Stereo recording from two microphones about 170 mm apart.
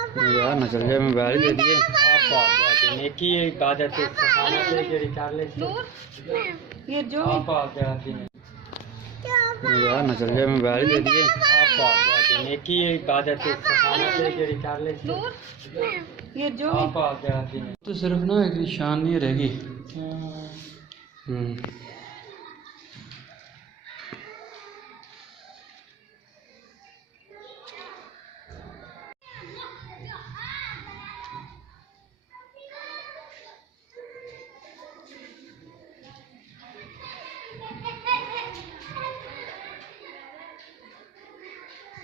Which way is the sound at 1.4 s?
25° right (ahead or behind).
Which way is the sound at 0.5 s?
15° left (ahead or behind).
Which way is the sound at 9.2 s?
30° right (ahead or behind).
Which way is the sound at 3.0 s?
45° left (ahead or behind).